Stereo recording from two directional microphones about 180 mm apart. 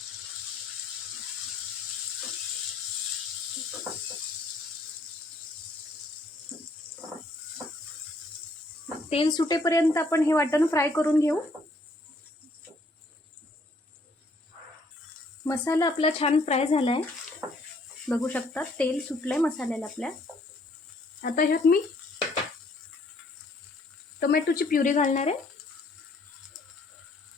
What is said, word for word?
तेल सुटेपर्यंत आपण हे वाटण फ्राय करून घेऊ। मसाला आपला छान फ्राय झाला आहे, बघू शकता तेल सुटलंय मसाल्याला आपल्या। आता ह्यात मी टोमॅटोची प्युरी घालणार आहे।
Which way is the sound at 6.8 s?
10° left (ahead or behind).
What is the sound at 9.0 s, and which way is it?
Speech, 30° left (ahead or behind).